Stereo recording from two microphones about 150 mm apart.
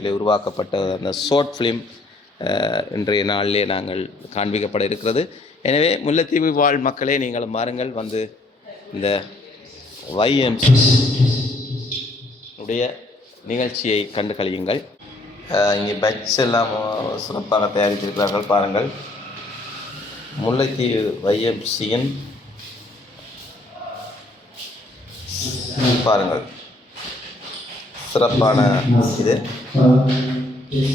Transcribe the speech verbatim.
உருவாக்கப்பட்ட அந்த short film இன்றைய நாளிலே நாங்கள் காண்பிக்கப்பட இருக்கிறது. எனவே முல்லைத்தீவு வாழ் மக்களே, நீங்கள் மாறுங்கள், வந்து இந்த வைஎம்சி உடைய நிகழ்ச்சியை கண்டு கழியுங்கள். இங்கே பேட்ச் எல்லாம் சிறப்பாக தயாரித்திருக்கிறார்கள் பாருங்கள். முல்லைத்தீவு வைஎம்சியின் பாருங்கள், சிறப்பான இது.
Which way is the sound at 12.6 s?
45° left (ahead or behind).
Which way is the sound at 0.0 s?
25° left (ahead or behind).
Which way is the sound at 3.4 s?
40° left (ahead or behind).